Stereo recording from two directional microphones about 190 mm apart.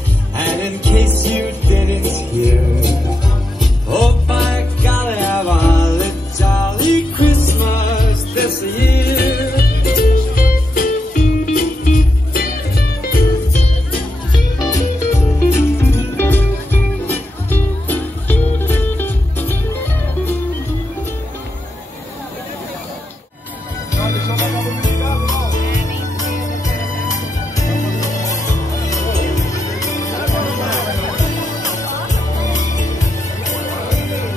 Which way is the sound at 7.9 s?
50° left (ahead or behind).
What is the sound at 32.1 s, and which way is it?
Music, 40° left (ahead or behind).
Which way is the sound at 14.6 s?
15° left (ahead or behind).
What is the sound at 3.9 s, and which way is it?
Music, centre (ahead or behind).